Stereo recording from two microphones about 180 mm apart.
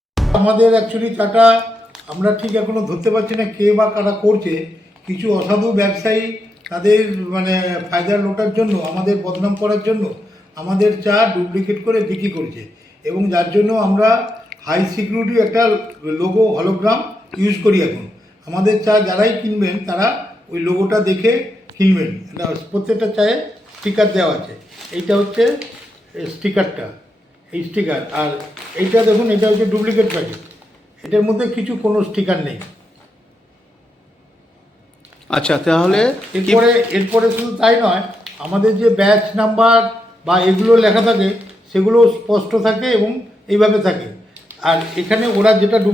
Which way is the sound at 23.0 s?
5° right (ahead or behind).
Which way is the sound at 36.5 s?
10° right (ahead or behind).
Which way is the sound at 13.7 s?
20° right (ahead or behind).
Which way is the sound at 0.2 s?
5° right (ahead or behind).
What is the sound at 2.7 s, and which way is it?
A man's voice, 20° right (ahead or behind).